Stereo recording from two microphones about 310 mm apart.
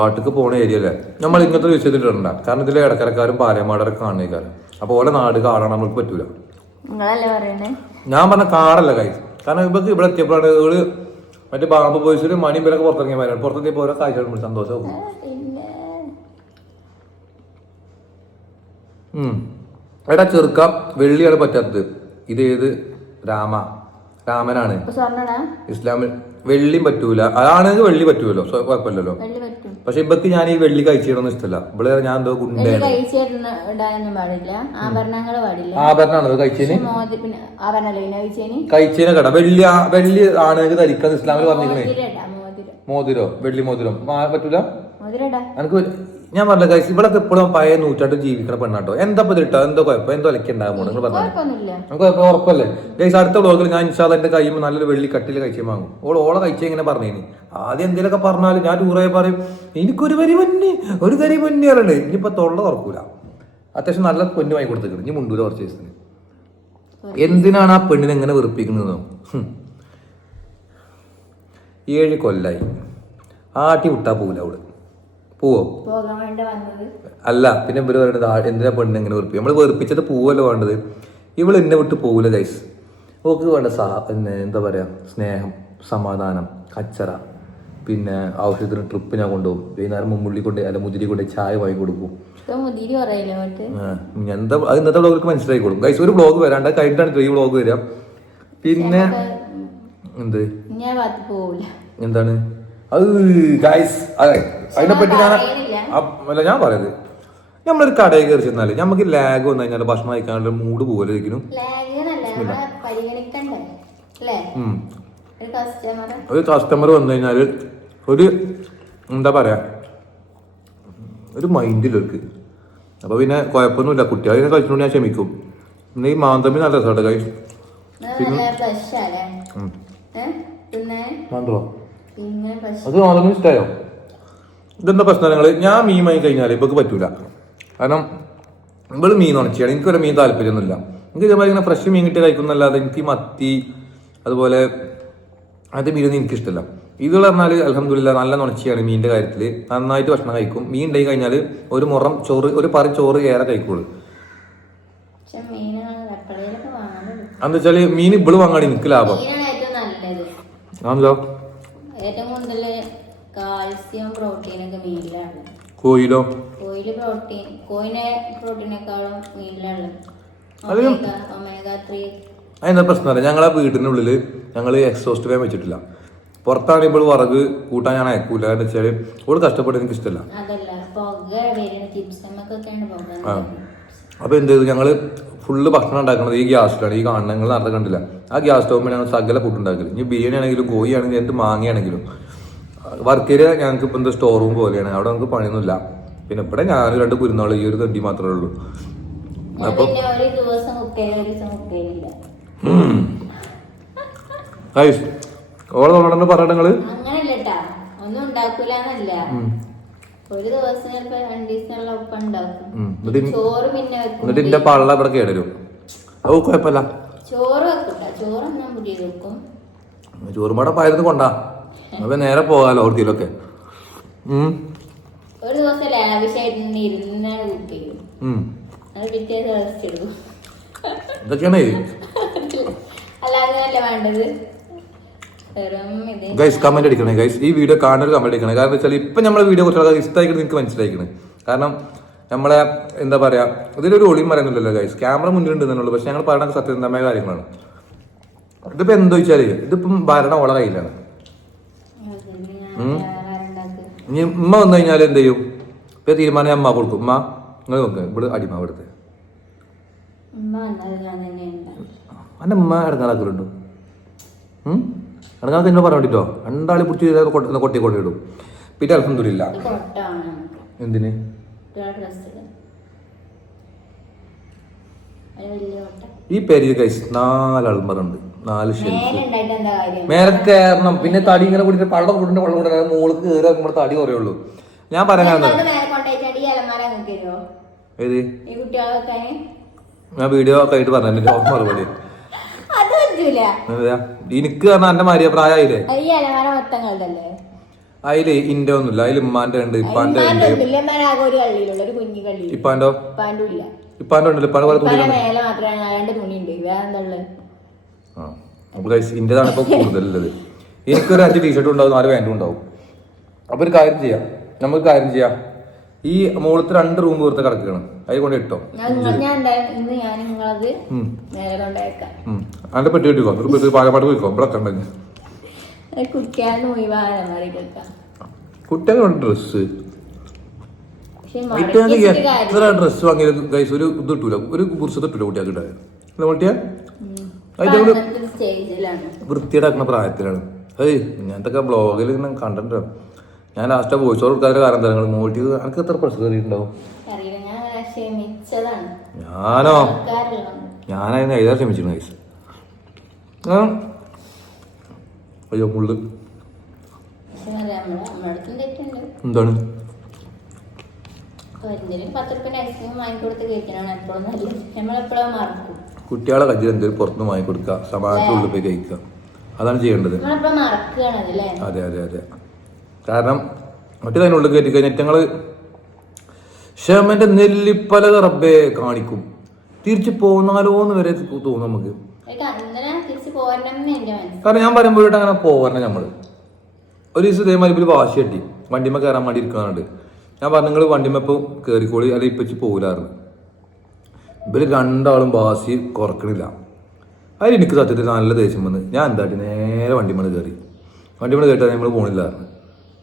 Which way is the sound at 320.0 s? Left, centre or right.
Centre.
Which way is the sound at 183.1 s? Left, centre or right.
Centre.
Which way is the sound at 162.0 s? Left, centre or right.
Centre.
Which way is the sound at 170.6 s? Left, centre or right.
Centre.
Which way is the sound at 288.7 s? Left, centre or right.
Centre.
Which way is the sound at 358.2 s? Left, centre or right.
Centre.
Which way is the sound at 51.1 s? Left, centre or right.
Centre.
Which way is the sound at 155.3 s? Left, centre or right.
Centre.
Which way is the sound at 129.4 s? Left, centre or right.
Centre.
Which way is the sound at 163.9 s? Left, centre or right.
Centre.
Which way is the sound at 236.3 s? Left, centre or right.
Centre.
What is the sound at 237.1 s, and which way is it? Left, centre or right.
A man's voice, centre.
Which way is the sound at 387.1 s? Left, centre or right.
Centre.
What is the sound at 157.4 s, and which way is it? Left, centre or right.
A man's voice, centre.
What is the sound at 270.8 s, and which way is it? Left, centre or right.
A man's voice, centre.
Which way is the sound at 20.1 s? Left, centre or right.
Centre.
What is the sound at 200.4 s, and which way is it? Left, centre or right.
A woman's voice, centre.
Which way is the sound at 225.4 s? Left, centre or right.
Centre.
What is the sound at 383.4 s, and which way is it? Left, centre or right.
A woman's voice, centre.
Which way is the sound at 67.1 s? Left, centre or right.
Centre.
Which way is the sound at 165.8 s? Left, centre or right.
Centre.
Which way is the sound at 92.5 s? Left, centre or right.
Centre.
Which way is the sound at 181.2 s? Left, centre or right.
Centre.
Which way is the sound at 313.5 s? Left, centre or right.
Centre.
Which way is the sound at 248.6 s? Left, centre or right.
Centre.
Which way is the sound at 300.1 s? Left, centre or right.
Centre.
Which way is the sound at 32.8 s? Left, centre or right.
Centre.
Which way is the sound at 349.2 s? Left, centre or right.
Centre.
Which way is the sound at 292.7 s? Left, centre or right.
Centre.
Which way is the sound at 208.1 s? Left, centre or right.
Centre.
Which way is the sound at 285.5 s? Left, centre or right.
Centre.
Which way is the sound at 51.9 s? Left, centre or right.
Centre.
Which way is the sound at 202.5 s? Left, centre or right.
Centre.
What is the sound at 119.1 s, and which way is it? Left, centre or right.
A man's voice, centre.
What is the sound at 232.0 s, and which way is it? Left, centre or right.
Chuckle, centre.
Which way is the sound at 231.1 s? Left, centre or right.
Centre.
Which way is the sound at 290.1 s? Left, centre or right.
Centre.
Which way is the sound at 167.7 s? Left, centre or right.
Centre.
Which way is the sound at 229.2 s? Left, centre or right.
Centre.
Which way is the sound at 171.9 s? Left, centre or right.
Centre.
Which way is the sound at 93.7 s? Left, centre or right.
Centre.